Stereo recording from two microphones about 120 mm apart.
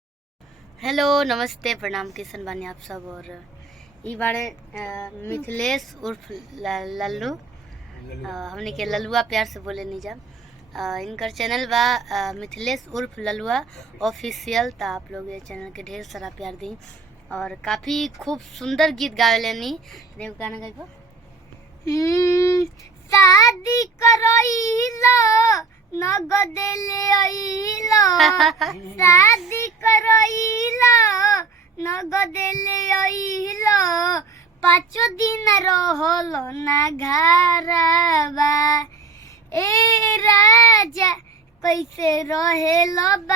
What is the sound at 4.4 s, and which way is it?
Speech, centre (ahead or behind).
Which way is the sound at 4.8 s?
20° left (ahead or behind).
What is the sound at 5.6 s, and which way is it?
Speech, centre (ahead or behind).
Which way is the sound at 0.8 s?
Centre (ahead or behind).